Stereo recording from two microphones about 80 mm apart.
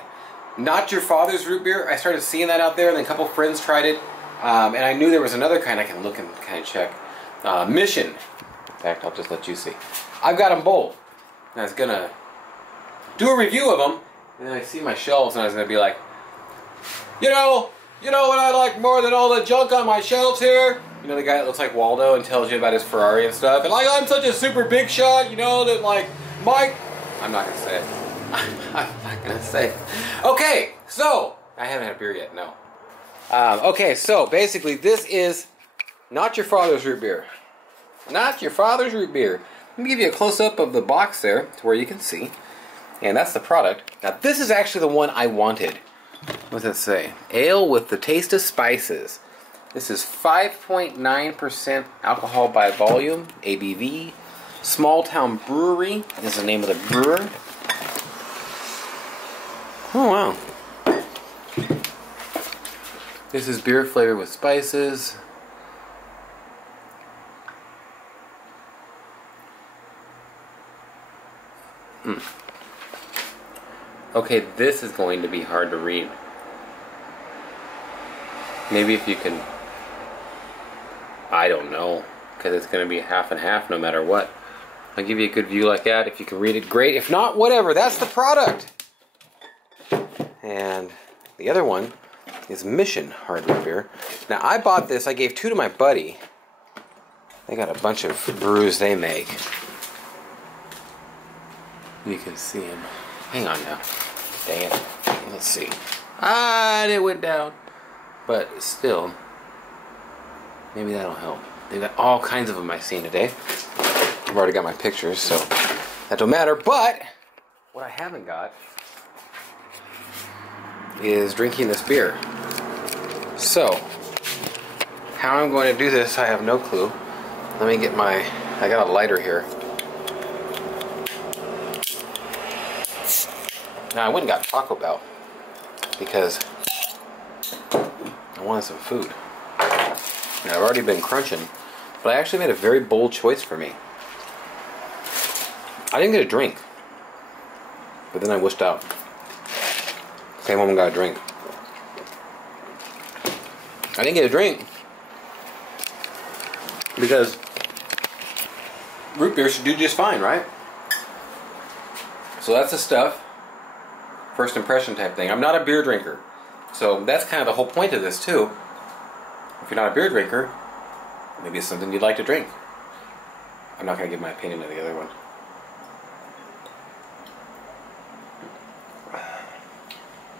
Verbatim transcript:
Not Your Father's root beer. I started seeing that out there, and then a couple friends tried it, um, and I knew there was another kind. I can look and kind of check. Uh, Mission. In fact, I'll just let you see. I've got them both. And I was gonna do a review of them, and then I see my shelves, and I was gonna be like, you know, you know what I like more than all the junk on my shelves here? You know, the guy that looks like Waldo and tells you about his Ferrari and stuff. And like, I'm such a super big shot, you know, that like, Mike... I'm not going to say it. I'm not going to say it. Okay, so... I haven't had a beer yet, no. Um, okay, so basically this is Not Your Father's root beer. Not Your Father's root beer. Let me give you a close-up of the box there, to where you can see. And that's the product. Now, this is actually the one I wanted. What does it say? Ale with the taste of spices. This is five point nine percent alcohol by volume, A B V. Small Town Brewery is the name of the brewer. Oh, wow. This is beer flavored with spices. Mm. Okay, this is going to be hard to read. Maybe if you can... I don't know, because it's going to be half and half no matter what. I'll give you a good view like that. If you can read it, great. If not, whatever. That's the product. And the other one is Mission Hard Root Beer. Now, I bought this. I gave two to my buddy. They got a bunch of brews they make. You can see them. Hang on now. Dang it. Let's see. Ah, it went down. But still... maybe that'll help. They've got all kinds of them I've seen today. I've already got my pictures, so that don't matter. But what I haven't got is drinking this beer. So, how I'm going to do this, I have no clue. Let me get my... I got a lighter here. Now, I went and got Taco Bell because I wanted some food. Now, I've already been crunching, but I actually made a very bold choice for me. I didn't get a drink, but then I wished out. Came home and got a drink. I didn't get a drink because root beer should do just fine, right? So that's the stuff. First impression type thing. I'm not a beer drinker, so that's kind of the whole point of this too. If you're not a beer drinker, maybe it's something you'd like to drink. I'm not going to give my opinion of the other one.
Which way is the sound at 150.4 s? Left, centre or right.
Centre.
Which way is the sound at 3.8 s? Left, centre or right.
Centre.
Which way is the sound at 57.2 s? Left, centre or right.
Centre.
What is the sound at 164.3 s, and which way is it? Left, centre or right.
Speech, centre.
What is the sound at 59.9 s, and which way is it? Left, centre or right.
Speech, centre.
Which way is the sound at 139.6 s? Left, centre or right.
Centre.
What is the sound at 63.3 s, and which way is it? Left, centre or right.
Speech, centre.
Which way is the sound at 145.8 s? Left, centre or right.
Centre.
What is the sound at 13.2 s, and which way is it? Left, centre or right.
Speech, centre.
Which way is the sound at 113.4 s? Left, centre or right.
Left.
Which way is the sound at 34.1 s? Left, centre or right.
Centre.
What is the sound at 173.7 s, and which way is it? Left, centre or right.
Speech, centre.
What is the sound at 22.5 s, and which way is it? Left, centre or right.
Speech, centre.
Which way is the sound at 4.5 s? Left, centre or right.
Centre.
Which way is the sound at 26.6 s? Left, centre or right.
Left.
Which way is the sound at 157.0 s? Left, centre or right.
Centre.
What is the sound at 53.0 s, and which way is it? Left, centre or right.
Speech, centre.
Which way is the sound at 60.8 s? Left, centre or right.
Centre.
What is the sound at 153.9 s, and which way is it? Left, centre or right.
Speech, centre.